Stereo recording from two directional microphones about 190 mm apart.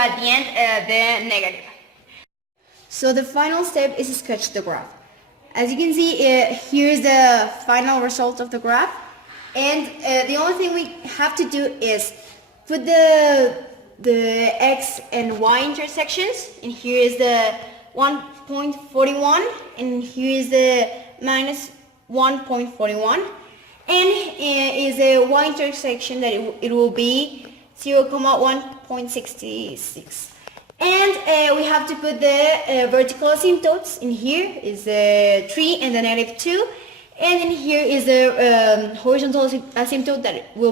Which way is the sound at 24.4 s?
40° right (ahead or behind).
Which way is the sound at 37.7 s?
50° right (ahead or behind).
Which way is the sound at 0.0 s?
10° right (ahead or behind).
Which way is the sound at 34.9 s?
50° right (ahead or behind).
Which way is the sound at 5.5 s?
60° right (ahead or behind).